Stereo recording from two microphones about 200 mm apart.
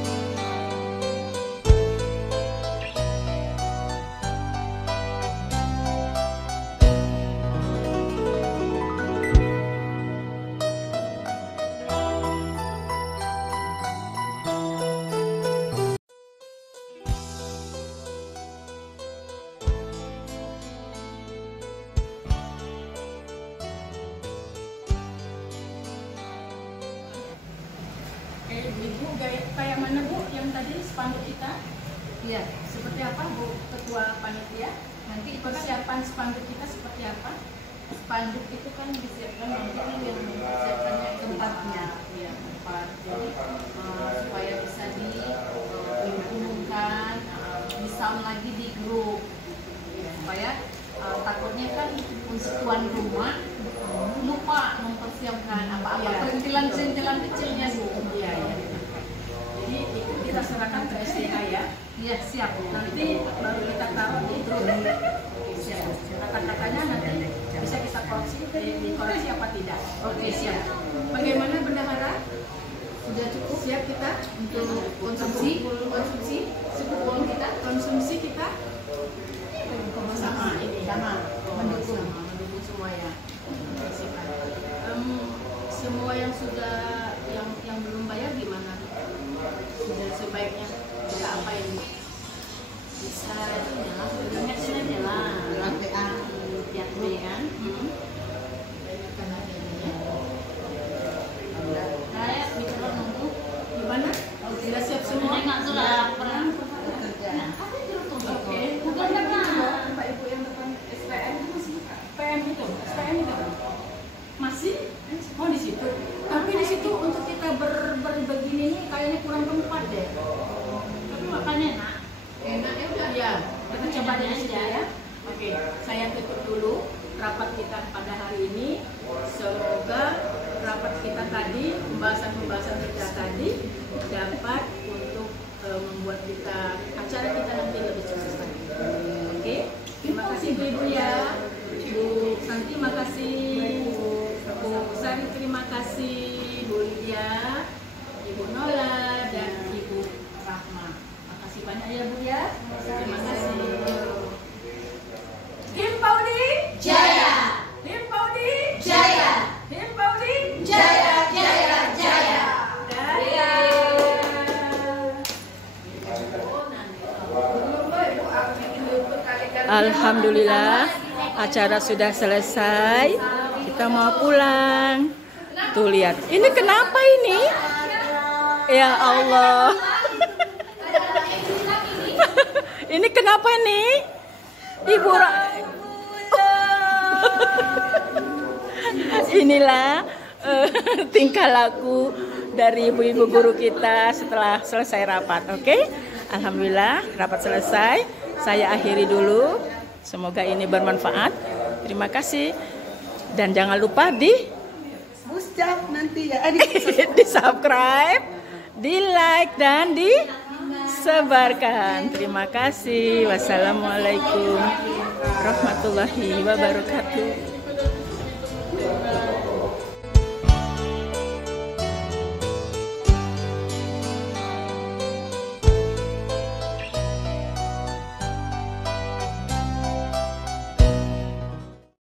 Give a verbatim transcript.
Ibu, kayak mana Bu yang tadi spanduk kita? Iya. Seperti apa Bu Ketua Panitia? Nanti persiapan spanduk kita seperti apa? Spanduk itu kan disiapkan nanti yang disiapkannya tempatnya, ya tempat. Jadi uh, supaya bisa diumumkan, uh, disound lagi di grup, ya, supaya uh, takutnya kan untuk tuan rumah lupa mempersiapkan apa-apa ya. Perintilan-perintilan kecilnya Bu. Iya, ya. Jadi itu kita serahkan ke S D A ya. Iya, siap. Nanti baru kita taruh di grup. Siap. Kata-katanya nanti bisa kita koreksi, dikoreksi apa tidak. Oke, siap. Bagaimana bendahara? Sudah cukup siap kita untuk konsumsi, konsumsi cukup kita, konsumsi kita sama ini sama mendukung, mendukung semua ya. Um, semua yang sudah yang yang belum bayar gimana? Sudah sebaiknya kita apain? Bisa ya, sebenarnya sih aja lah. Rampean tiap kan? Bayarkan aja ya. Kayak mikro nunggu gimana? Sudah siap semua? Nggak sudah pernah bekerja. Oke. Bukan karena Pak Ibu yang depan S P M itu masih P M itu, S P M itu masih. Oh di situ. Tapi di situ untuk kita ber, ber begini nih kayaknya kurang tempat deh. Tapi makanya enak. Enak ya udah ya. Kita coba aja ya. Oke, saya tutup dulu rapat kita pada hari ini. Semoga rapat kita tadi, pembahasan-pembahasan kita tadi dapat untuk uh, membuat kita acara kita nanti lebih sukses lagi. Oke, terima kasih Bu Ibu ya. Bu Santi makasih. Bu Sari terima kasih. Bu Lydia, Ibu Nola dan Ibu Rahma. Makasih banyak ya Bu ya. Terima kasih. Him Paudi Jaya. Him Paudi Jaya. Him Paudi Jaya Jaya Jaya. Alhamdulillah acara sudah selesai. Kita mau pulang. Tuh lihat. Ini kenapa ini? Ya Allah. Ini kenapa nih? Ibu inilah uh, tingkah laku dari ibu-ibu guru kita setelah selesai rapat. Oke, okay? Alhamdulillah rapat selesai. Saya akhiri dulu. Semoga ini bermanfaat. Terima kasih dan jangan lupa di subscribe nanti ya. Di subscribe, di like dan di sebarkan. Terima kasih. Wassalamualaikum warahmatullahi wabarakatuh.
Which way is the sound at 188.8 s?
Centre (ahead or behind).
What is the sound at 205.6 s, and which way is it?
A woman's voice, centre (ahead or behind).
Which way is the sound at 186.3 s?
Centre (ahead or behind).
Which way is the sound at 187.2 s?
Centre (ahead or behind).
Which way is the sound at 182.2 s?
Centre (ahead or behind).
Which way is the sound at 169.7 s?
Centre (ahead or behind).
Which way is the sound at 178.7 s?
Centre (ahead or behind).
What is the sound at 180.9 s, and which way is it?
Children playing, centre (ahead or behind).